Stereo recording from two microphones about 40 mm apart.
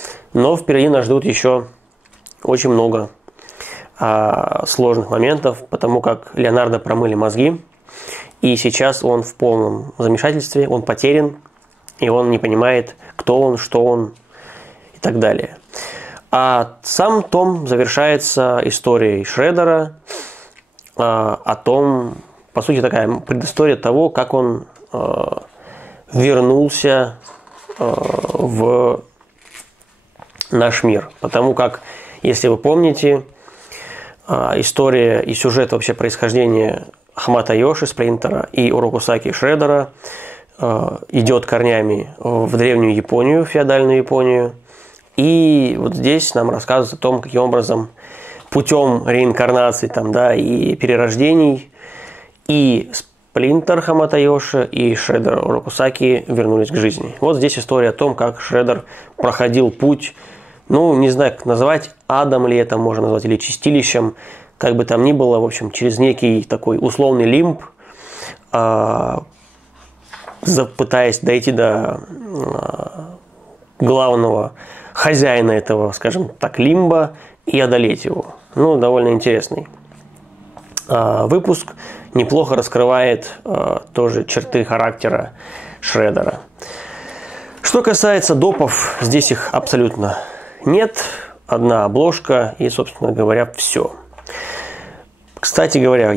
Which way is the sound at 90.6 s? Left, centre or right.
Right.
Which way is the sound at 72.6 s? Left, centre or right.
Right.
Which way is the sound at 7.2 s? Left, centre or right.
Right.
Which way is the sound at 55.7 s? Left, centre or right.
Right.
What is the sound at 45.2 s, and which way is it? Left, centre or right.
Speech, right.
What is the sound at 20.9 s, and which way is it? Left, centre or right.
Speech, right.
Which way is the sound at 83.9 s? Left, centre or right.
Right.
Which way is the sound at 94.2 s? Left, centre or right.
Right.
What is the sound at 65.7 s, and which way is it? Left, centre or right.
Speech, right.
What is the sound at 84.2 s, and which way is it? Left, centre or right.
Speech, right.